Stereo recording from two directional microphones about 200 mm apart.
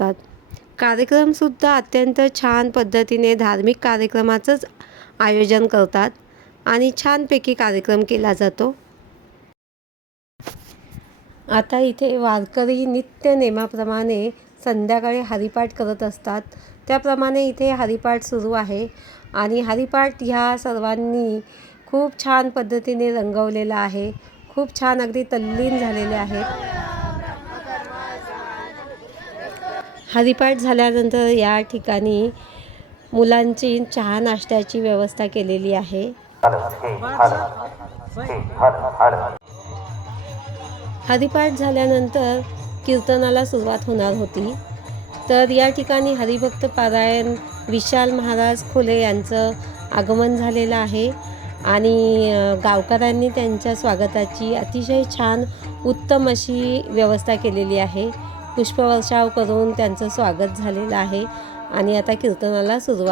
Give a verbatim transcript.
असतात. कार्यक्रमसुद्धा अत्यंत छान पद्धतीने धार्मिक कार्यक्रमाचंच आयोजन करतात आणि छानपैकी कार्यक्रम केला जातो. आता इथे वारकरी नित्य नेमाप्रमाणे संध्याकाळी हरिपाठ करत असतात. त्याप्रमाणे इथे हरिपाठ सुरू आहे आणि हरिपाठ ह्या सर्वांनी खूप छान पद्धतीने रंगवलेला आहे. खूप छान अगदी तल्लीन झालेले आहेत. हरिपाठ झाल्यानंतर या ठिकाणी मुलांची चहा नाश्त्याची व्यवस्था केलेली आहे. हरिपाठ झाल्यानंतर कीर्तनाला सुरुवात होणार होती. तर या ठिकाणी हरिभक्त पारायण विशाल महाराज खोले यांचं आगमन झालेलं आहे आणि गावकऱ्यांनी त्यांच्या स्वागताची अतिशय छान उत्तम अशी व्यवस्था केलेली आहे. पुष्पवर्षाव करून त्यांचं स्वागत झालेलं आहे आणि आता कीर्तनाला सुरुवात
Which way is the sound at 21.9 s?
15° right (ahead or behind).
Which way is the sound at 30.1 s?
40° right (ahead or behind).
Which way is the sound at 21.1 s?
15° right (ahead or behind).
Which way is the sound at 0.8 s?
50° right (ahead or behind).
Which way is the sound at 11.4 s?
30° right (ahead or behind).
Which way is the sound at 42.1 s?
35° right (ahead or behind).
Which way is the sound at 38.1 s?
10° right (ahead or behind).